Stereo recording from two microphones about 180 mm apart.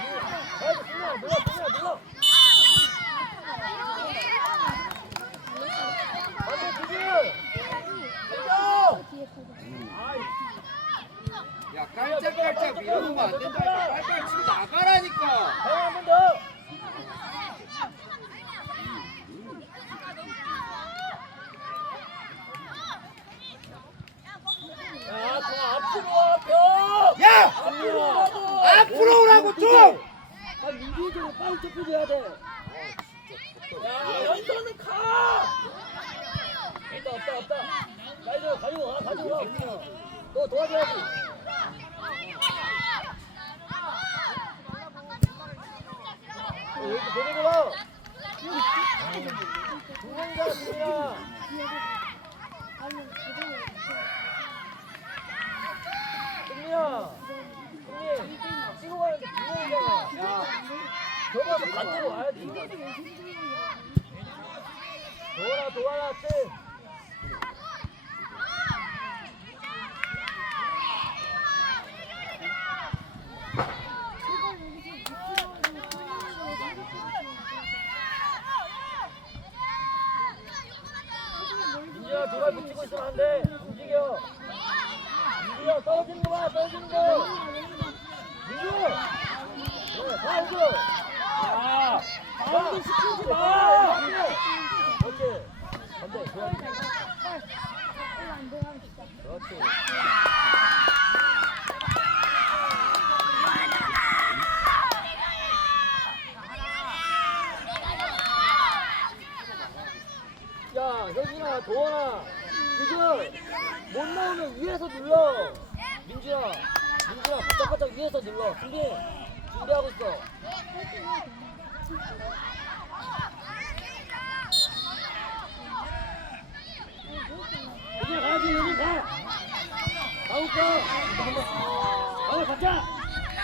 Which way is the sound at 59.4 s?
45° right (ahead or behind).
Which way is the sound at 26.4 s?
45° right (ahead or behind).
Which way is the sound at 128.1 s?
35° right (ahead or behind).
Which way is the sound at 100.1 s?
60° left (ahead or behind).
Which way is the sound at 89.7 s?
35° right (ahead or behind).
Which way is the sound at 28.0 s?
25° right (ahead or behind).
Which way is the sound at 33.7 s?
55° right (ahead or behind).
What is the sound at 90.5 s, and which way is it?
Speech, 30° right (ahead or behind).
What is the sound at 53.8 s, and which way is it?
Crowd, 15° right (ahead or behind).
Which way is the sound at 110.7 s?
25° right (ahead or behind).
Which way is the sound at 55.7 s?
20° right (ahead or behind).